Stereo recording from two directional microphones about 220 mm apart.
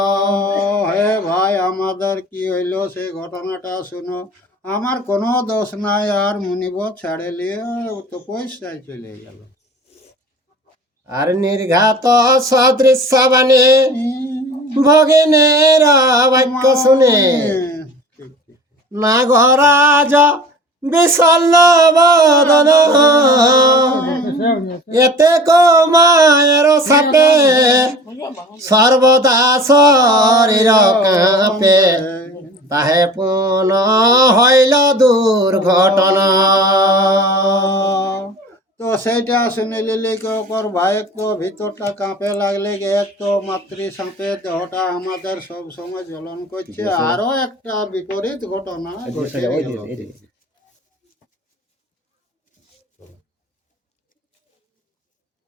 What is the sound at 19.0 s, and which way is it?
Male singing, 15° right (ahead or behind).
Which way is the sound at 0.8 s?
10° left (ahead or behind).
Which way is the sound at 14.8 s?
15° right (ahead or behind).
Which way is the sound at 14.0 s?
10° left (ahead or behind).